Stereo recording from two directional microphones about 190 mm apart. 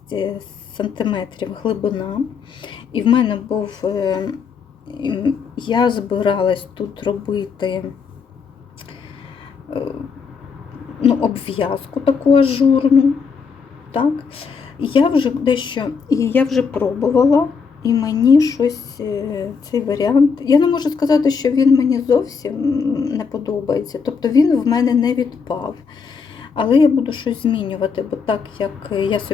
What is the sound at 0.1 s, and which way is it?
Speech, 25° left (ahead or behind).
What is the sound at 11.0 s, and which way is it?
Speech, 30° left (ahead or behind).